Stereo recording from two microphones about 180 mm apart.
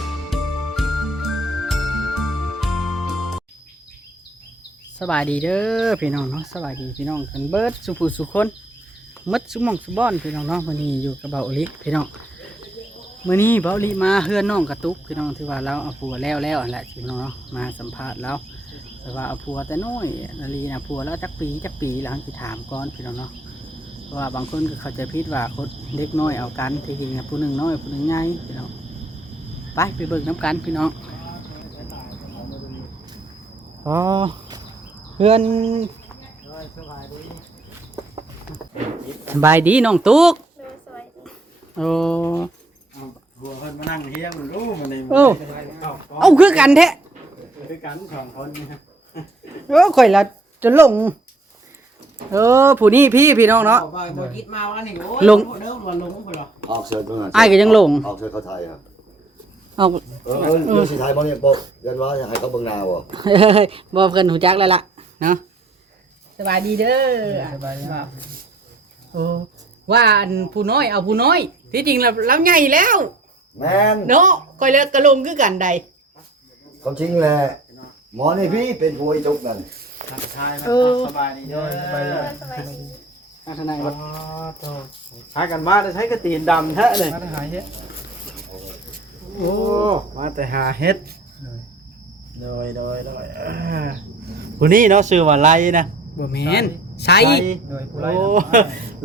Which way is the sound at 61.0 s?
40° left (ahead or behind).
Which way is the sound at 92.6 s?
60° right (ahead or behind).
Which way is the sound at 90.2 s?
50° right (ahead or behind).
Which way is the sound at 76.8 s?
5° right (ahead or behind).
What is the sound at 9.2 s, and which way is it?
Speech, 5° right (ahead or behind).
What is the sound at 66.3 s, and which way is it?
Speech, 60° right (ahead or behind).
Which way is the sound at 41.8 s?
5° left (ahead or behind).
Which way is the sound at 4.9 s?
5° left (ahead or behind).